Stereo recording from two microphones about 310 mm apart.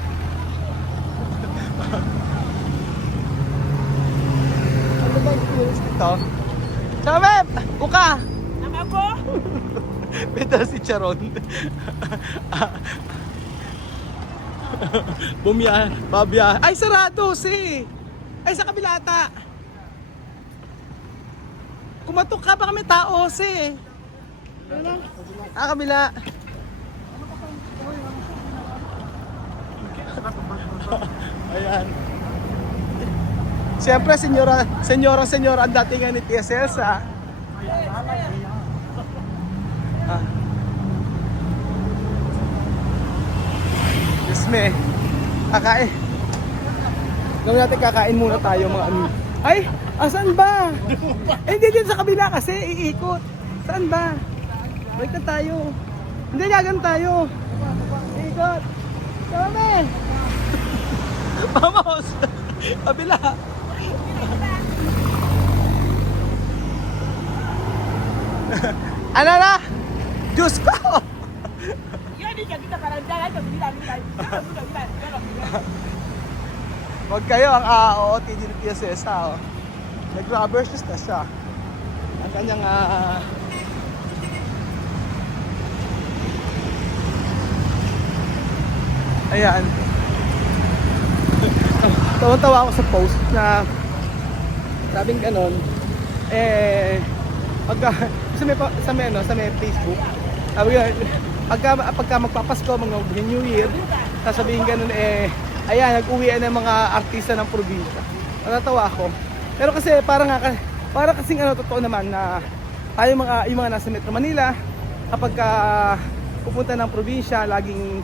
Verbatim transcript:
Ano ba yung tourist ito? Sabep! Uka! Namago! Ito si Charon. Bumiyahe, babiyahe. Ay, sarado si! Ay, sa kabila ata. Kumatok ka, baka may tao si. Ah, kabila. Ayan. Siyempre, senyora, senyora, senyora ang datingan ni T S Elsa. Ah. Yes, me. Kakain. Gawin natin, kakain muna tayo mga ano. Ay, asan ba? Eh, hindi din sa kabila kasi iikot. Saan ba? Balik na tayo. Hindi, gagan tayo. Iikot. Kami. Vamos. Kabila. Ano na? Diyos ko! Huwag kayo ang A O T D P S S ha. Nag-rubber shoes na siya. Ang kanyang uh, ayan. Tawa-tawa ako sa post na sabing ganon eh pagka sa may sa may, no, sa may Facebook sabi nga pagka, pagka magpapasko mga New Year sasabihin ganon eh ayan nag-uwian ng mga artista ng probinsya. Natatawa ako pero kasi parang para kasing ano totoo naman na tayo mga yung mga nasa Metro Manila kapag uh, pupunta ng probinsya laging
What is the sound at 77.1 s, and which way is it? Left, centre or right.
Speech, centre.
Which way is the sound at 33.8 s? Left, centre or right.
Centre.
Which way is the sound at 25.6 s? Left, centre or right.
Centre.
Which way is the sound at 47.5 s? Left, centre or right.
Centre.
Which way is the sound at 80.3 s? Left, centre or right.
Centre.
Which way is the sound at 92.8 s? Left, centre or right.
Centre.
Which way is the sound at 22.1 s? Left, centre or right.
Centre.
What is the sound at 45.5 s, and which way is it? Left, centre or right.
Speech, centre.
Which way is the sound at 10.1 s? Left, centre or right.
Centre.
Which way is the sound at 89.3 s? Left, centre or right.
Centre.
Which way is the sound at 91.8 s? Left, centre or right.
Left.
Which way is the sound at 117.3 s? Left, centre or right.
Centre.